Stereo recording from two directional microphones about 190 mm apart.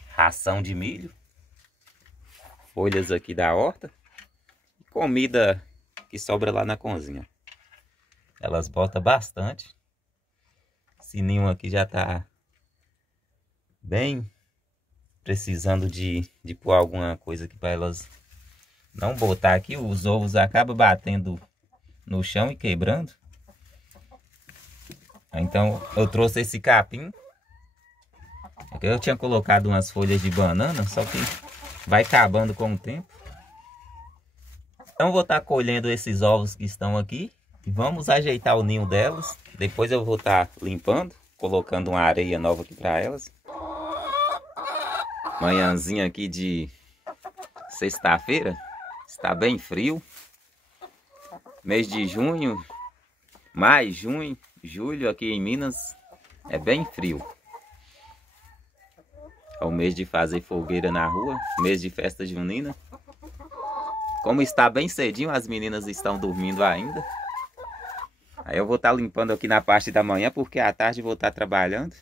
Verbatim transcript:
ração de milho, folhas aqui da horta, comida que sobra lá na cozinha. Elas botam bastante. O sininho aqui já tá bem precisando de, de pôr alguma coisa aqui para elas não botar aqui. Os ovos acabam batendo no chão e quebrando. Então eu trouxe esse capim. Aqui eu tinha colocado umas folhas de banana, só que vai acabando com o tempo. Então vou estar colhendo esses ovos que estão aqui. E vamos ajeitar o ninho delas. Depois eu vou estar limpando, colocando uma areia nova aqui para elas. Manhãzinha aqui de sexta-feira. Está bem frio. Mês de junho, maio, junho, julho aqui em Minas é bem frio. É o mês de fazer fogueira na rua, mês de festa junina. Como está bem cedinho, as meninas estão dormindo ainda. Aí eu vou estar limpando aqui na parte da manhã, porque à tarde vou estar trabalhando.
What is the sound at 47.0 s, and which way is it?
Chicken, 15° right (ahead or behind).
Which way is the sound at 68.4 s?
5° right (ahead or behind).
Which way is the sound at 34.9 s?
5° left (ahead or behind).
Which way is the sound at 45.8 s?
5° left (ahead or behind).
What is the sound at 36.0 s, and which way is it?
Speech, 5° left (ahead or behind).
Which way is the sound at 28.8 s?
5° left (ahead or behind).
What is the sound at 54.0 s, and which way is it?
Speech, 5° left (ahead or behind).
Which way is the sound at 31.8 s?
Centre (ahead or behind).